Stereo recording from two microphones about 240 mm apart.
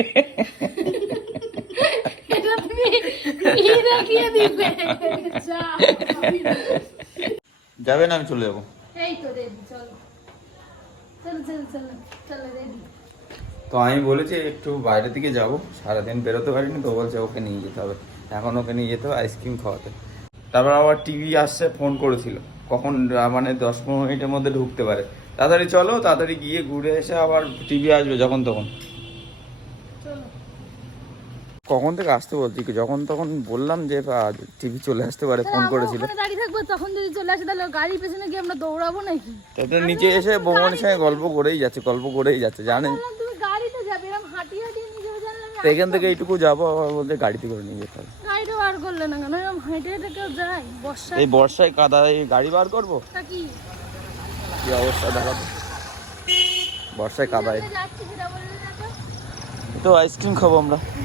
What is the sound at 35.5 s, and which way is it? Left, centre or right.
A man's voice, centre.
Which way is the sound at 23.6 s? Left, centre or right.
Centre.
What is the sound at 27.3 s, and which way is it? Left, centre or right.
A man's voice, centre.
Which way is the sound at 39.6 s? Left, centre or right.
Right.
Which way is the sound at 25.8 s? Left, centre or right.
Left.